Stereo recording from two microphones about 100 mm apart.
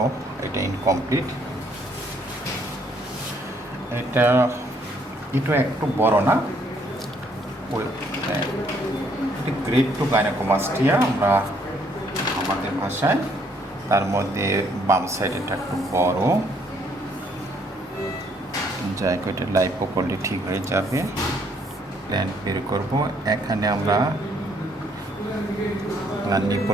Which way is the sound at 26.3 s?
40° right (ahead or behind).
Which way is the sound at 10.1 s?
25° right (ahead or behind).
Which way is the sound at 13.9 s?
30° right (ahead or behind).